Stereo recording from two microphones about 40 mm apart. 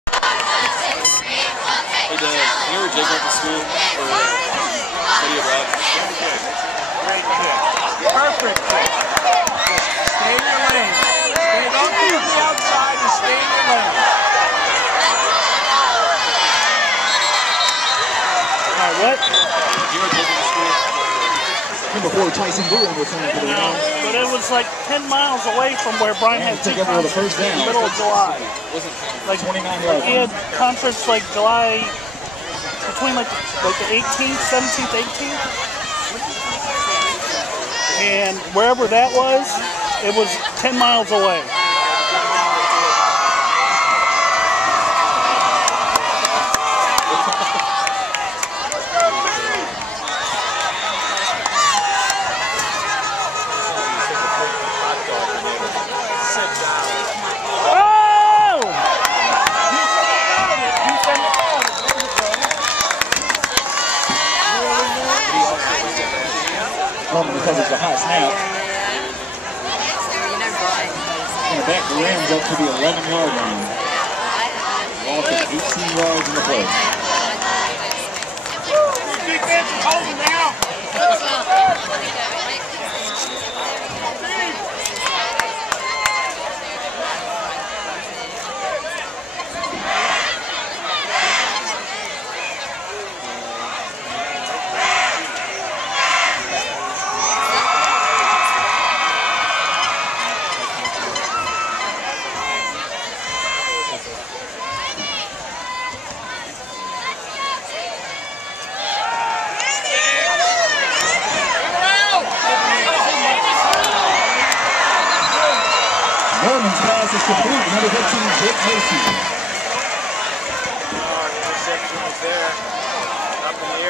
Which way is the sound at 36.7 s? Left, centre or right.
Centre.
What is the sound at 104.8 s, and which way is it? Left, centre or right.
Run, right.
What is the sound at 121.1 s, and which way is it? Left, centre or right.
Run, right.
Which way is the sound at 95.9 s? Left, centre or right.
Centre.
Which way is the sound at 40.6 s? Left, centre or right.
Left.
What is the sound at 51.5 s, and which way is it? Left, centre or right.
Run, centre.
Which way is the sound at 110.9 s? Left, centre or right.
Centre.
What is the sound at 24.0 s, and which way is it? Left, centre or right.
Speech, left.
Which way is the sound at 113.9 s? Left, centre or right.
Right.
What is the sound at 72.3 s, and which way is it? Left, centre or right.
Speech, right.